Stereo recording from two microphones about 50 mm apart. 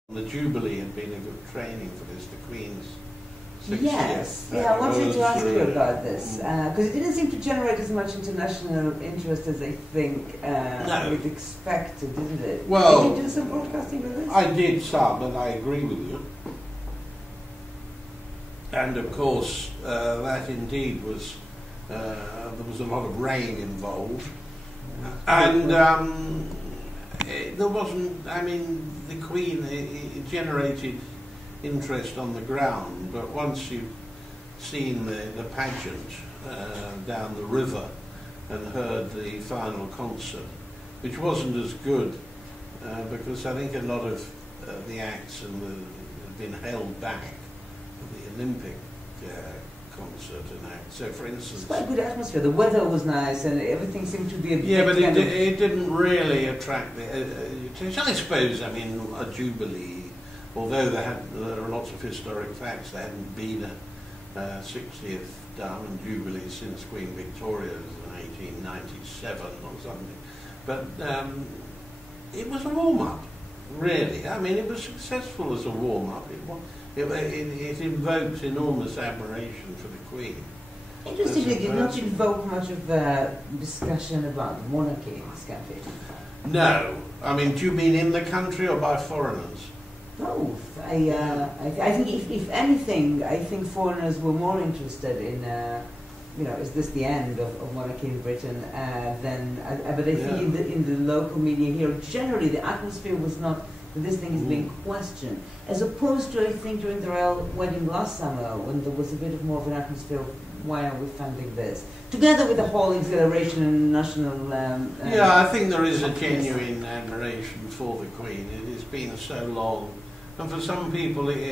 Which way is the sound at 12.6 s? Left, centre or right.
Centre.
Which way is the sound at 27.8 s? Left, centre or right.
Centre.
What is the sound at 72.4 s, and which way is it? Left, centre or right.
A man's voice, centre.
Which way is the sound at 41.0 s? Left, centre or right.
Centre.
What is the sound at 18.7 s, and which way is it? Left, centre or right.
A man's voice, centre.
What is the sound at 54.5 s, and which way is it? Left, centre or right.
A man's voice, centre.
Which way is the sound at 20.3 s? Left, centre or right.
Centre.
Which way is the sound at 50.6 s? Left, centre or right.
Centre.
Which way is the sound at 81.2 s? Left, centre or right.
Centre.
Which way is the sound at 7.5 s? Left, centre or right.
Centre.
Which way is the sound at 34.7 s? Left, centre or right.
Centre.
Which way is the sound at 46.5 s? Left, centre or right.
Centre.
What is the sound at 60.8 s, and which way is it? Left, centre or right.
A man's voice, centre.